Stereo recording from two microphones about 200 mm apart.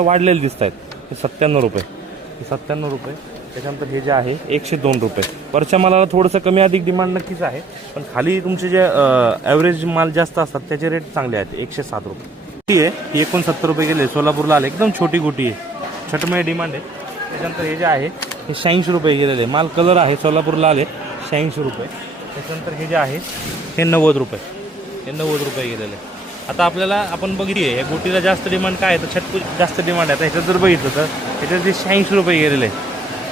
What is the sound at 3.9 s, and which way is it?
Speech, 20° right (ahead or behind).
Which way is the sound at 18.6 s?
25° right (ahead or behind).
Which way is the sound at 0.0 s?
35° right (ahead or behind).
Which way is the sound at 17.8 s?
15° right (ahead or behind).